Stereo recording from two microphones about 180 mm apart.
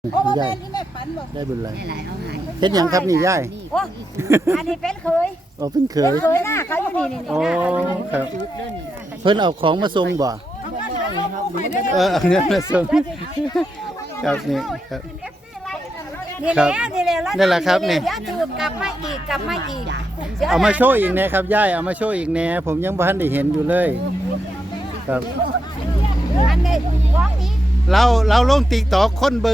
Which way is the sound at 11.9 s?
Centre (ahead or behind).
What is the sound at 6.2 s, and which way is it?
Speech, 15° left (ahead or behind).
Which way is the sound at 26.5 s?
Centre (ahead or behind).